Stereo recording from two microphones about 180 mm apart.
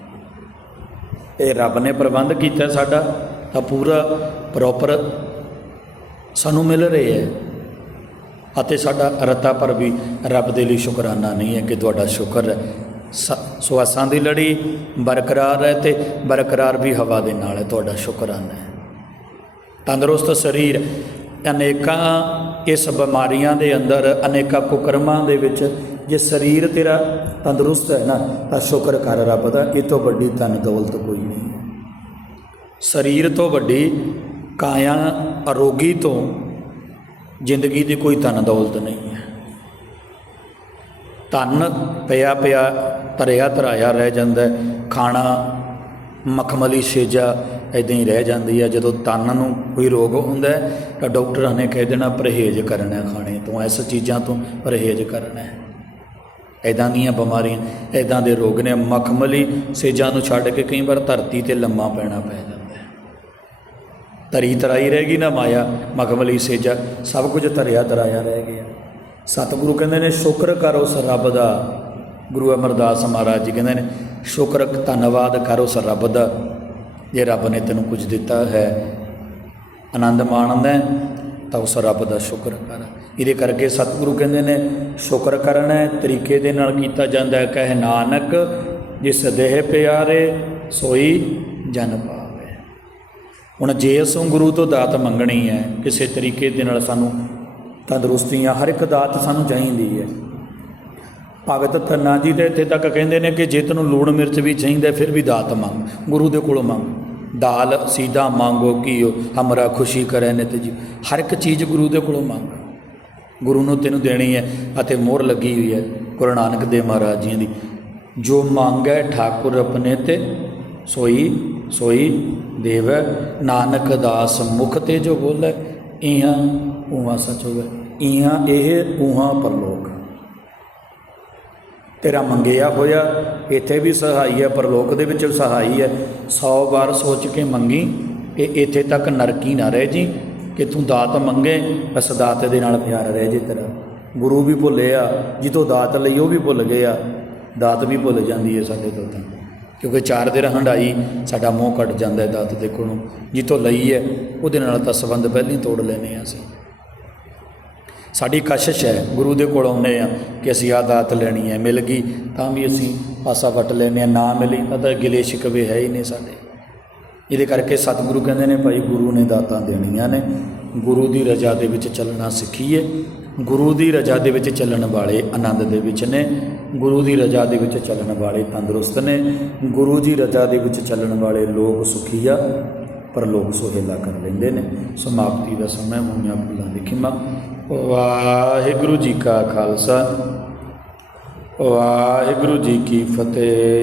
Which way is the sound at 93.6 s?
Centre (ahead or behind).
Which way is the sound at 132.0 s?
15° right (ahead or behind).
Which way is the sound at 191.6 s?
10° right (ahead or behind).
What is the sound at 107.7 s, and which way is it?
A man's voice, centre (ahead or behind).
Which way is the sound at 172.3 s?
Centre (ahead or behind).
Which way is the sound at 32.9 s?
Centre (ahead or behind).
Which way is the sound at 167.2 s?
Centre (ahead or behind).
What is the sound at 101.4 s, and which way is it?
A man's voice, 15° right (ahead or behind).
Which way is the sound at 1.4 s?
15° right (ahead or behind).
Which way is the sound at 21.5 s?
Centre (ahead or behind).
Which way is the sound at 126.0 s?
5° right (ahead or behind).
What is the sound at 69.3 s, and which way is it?
A man's voice, 15° right (ahead or behind).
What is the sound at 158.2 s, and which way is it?
A man's voice, centre (ahead or behind).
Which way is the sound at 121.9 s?
5° right (ahead or behind).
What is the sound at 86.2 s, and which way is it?
A man's voice, 10° right (ahead or behind).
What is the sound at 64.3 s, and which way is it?
A man's voice, centre (ahead or behind).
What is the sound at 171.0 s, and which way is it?
A man's voice, 5° right (ahead or behind).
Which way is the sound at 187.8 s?
5° right (ahead or behind).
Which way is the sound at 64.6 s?
Centre (ahead or behind).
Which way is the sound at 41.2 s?
Centre (ahead or behind).